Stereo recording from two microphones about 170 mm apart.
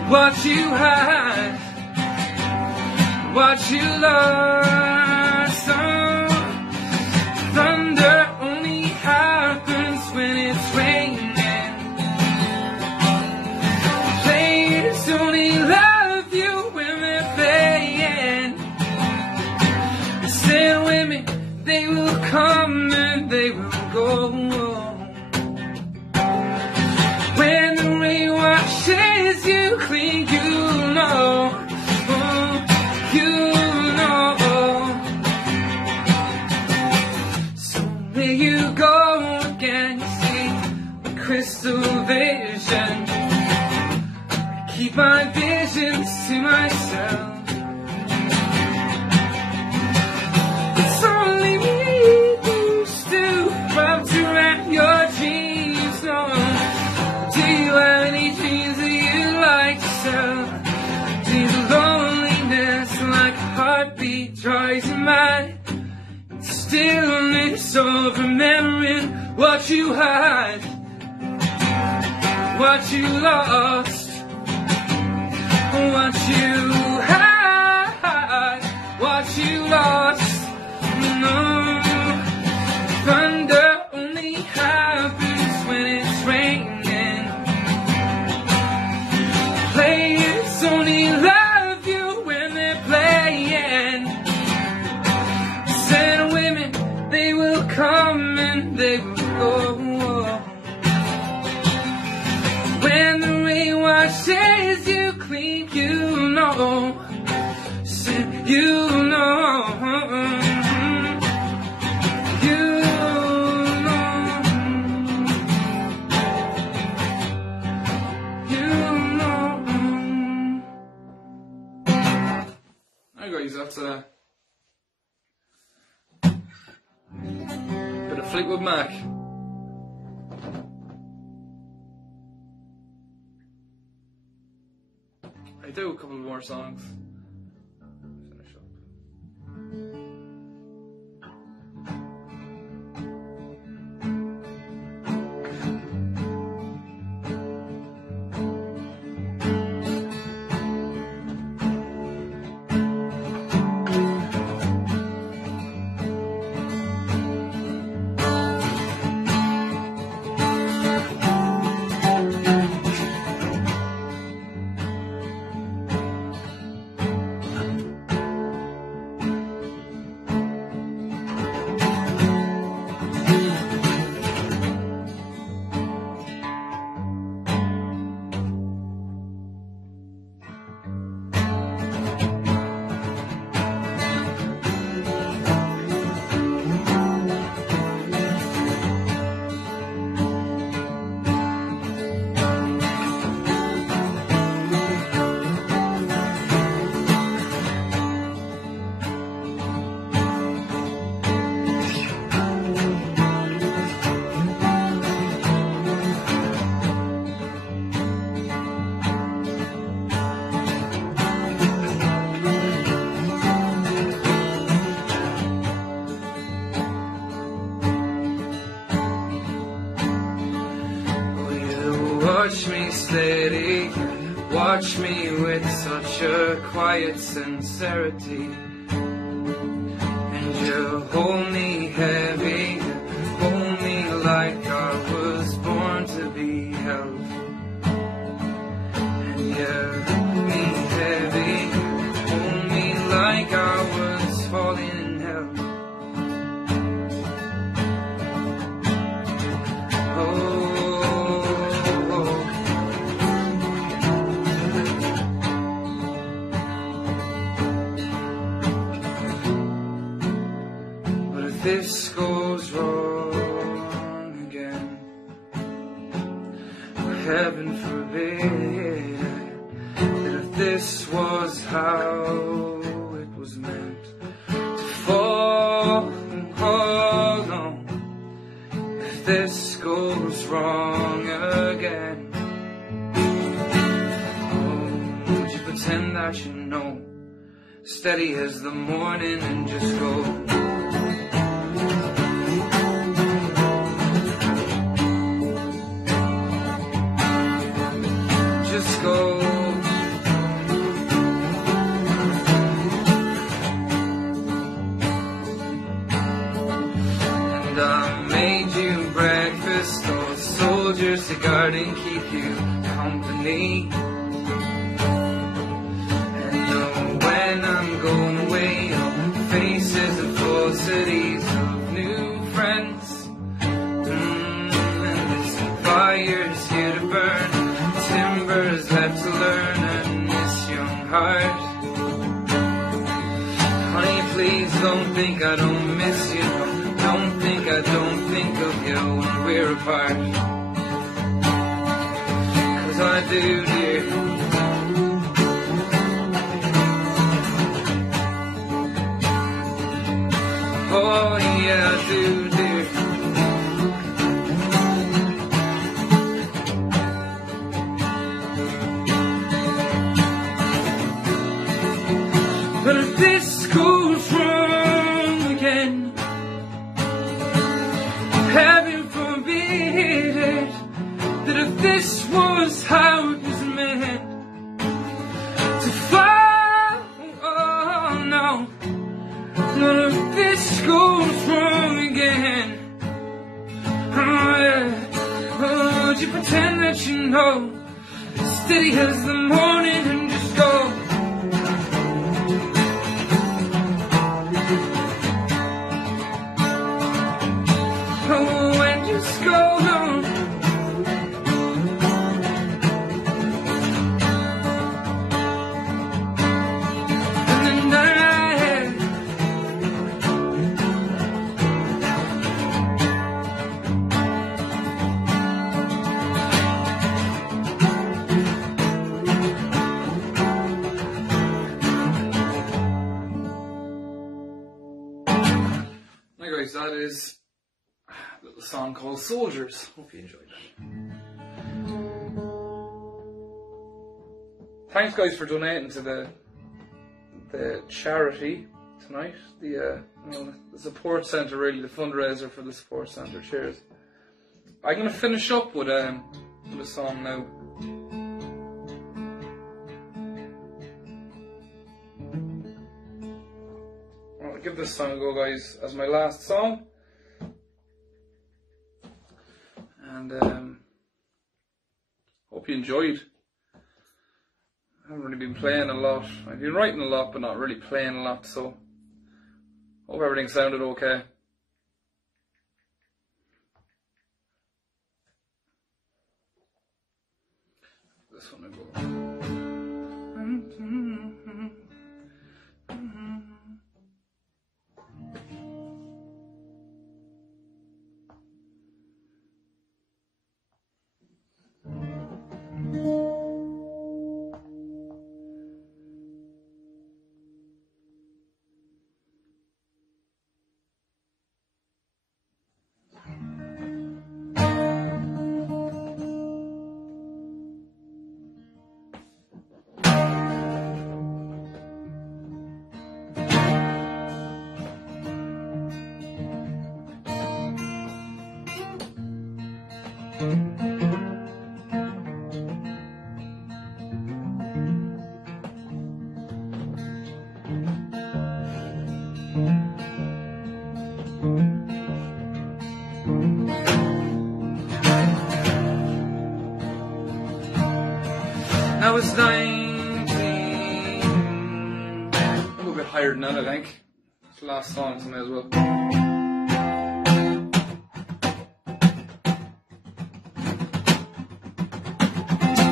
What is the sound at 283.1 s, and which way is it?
Music, centre (ahead or behind).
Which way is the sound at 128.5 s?
Centre (ahead or behind).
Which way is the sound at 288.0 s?
Centre (ahead or behind).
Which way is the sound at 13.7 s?
Centre (ahead or behind).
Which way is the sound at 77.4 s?
5° right (ahead or behind).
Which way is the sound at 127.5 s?
Centre (ahead or behind).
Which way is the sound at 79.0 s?
Centre (ahead or behind).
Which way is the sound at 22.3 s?
Centre (ahead or behind).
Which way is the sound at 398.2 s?
Centre (ahead or behind).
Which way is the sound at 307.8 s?
Centre (ahead or behind).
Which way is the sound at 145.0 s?
Centre (ahead or behind).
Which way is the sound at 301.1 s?
Centre (ahead or behind).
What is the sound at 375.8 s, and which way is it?
Music, 5° right (ahead or behind).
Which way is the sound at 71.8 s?
5° right (ahead or behind).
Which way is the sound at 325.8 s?
Centre (ahead or behind).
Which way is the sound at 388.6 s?
Centre (ahead or behind).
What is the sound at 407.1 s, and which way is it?
Music, centre (ahead or behind).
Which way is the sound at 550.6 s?
Centre (ahead or behind).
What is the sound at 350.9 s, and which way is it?
Music, centre (ahead or behind).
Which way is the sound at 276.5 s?
Centre (ahead or behind).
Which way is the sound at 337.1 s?
Centre (ahead or behind).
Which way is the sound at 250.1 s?
Centre (ahead or behind).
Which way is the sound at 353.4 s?
Centre (ahead or behind).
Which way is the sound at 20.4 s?
Centre (ahead or behind).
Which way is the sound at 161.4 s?
Centre (ahead or behind).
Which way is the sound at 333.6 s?
Centre (ahead or behind).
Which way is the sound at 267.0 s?
Centre (ahead or behind).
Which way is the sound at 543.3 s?
Centre (ahead or behind).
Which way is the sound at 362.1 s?
Centre (ahead or behind).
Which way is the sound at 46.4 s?
Centre (ahead or behind).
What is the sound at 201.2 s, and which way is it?
Music, centre (ahead or behind).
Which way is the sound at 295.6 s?
Centre (ahead or behind).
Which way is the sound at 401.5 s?
Centre (ahead or behind).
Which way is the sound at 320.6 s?
Centre (ahead or behind).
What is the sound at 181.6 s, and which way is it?
Music, centre (ahead or behind).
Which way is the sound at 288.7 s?
Centre (ahead or behind).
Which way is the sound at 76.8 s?
10° right (ahead or behind).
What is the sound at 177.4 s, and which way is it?
Music, centre (ahead or behind).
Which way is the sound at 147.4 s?
5° right (ahead or behind).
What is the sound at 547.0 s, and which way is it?
Music, centre (ahead or behind).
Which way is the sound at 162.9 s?
20° right (ahead or behind).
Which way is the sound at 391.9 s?
Centre (ahead or behind).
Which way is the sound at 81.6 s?
10° left (ahead or behind).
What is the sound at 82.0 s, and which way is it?
Music, centre (ahead or behind).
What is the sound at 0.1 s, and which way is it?
Music, centre (ahead or behind).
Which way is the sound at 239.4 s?
Centre (ahead or behind).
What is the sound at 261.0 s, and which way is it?
Music, centre (ahead or behind).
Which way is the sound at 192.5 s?
Centre (ahead or behind).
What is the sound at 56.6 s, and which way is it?
Music, 5° right (ahead or behind).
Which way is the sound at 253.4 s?
Centre (ahead or behind).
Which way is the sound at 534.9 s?
Centre (ahead or behind).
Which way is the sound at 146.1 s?
Centre (ahead or behind).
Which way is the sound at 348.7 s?
Centre (ahead or behind).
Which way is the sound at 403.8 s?
Centre (ahead or behind).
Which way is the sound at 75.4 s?
5° right (ahead or behind).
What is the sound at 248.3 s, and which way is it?
Music, centre (ahead or behind).